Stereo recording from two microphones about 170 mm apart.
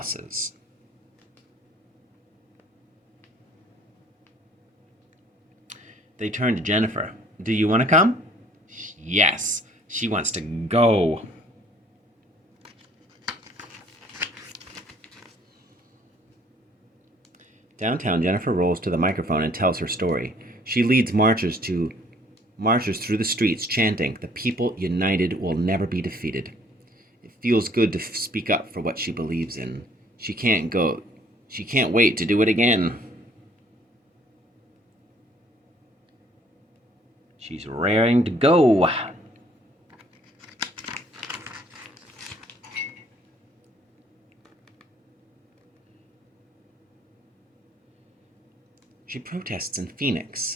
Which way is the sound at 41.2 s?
10° right (ahead or behind).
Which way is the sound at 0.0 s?
55° right (ahead or behind).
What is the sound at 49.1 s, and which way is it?
Speech, 55° right (ahead or behind).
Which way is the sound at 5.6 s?
45° right (ahead or behind).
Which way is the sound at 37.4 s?
40° right (ahead or behind).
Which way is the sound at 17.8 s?
50° right (ahead or behind).